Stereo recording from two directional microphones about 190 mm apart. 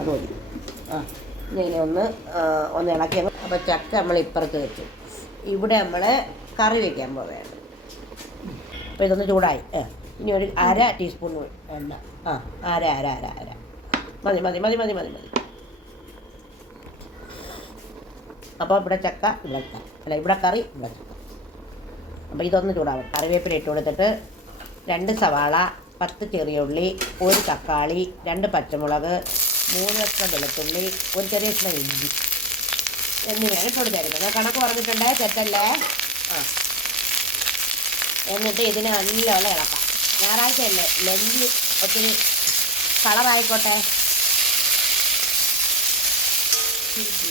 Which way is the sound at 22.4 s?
25° left (ahead or behind).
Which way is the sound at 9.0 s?
25° left (ahead or behind).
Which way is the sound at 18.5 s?
25° left (ahead or behind).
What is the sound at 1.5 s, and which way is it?
Speech, 20° right (ahead or behind).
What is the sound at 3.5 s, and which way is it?
A woman's voice, 20° left (ahead or behind).